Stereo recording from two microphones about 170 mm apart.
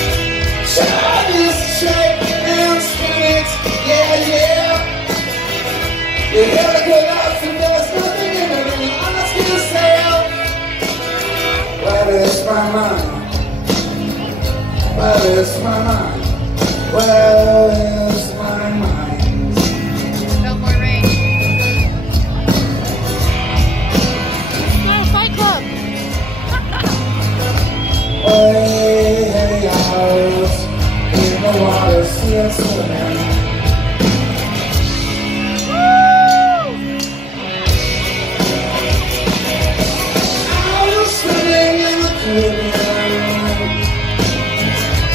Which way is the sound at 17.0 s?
40° right (ahead or behind).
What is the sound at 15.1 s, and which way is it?
Music, 35° right (ahead or behind).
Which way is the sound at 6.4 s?
35° right (ahead or behind).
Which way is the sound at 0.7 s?
35° right (ahead or behind).